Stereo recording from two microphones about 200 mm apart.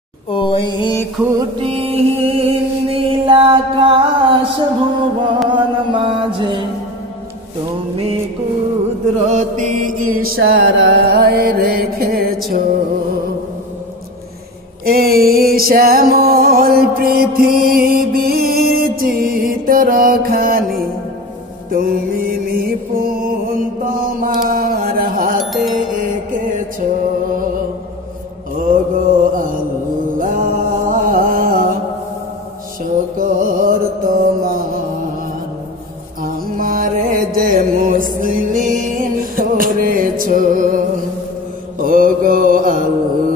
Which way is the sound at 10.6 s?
65° right (ahead or behind).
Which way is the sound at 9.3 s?
40° right (ahead or behind).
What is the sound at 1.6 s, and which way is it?
Music, 30° right (ahead or behind).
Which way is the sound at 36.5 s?
45° right (ahead or behind).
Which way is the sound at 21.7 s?
45° right (ahead or behind).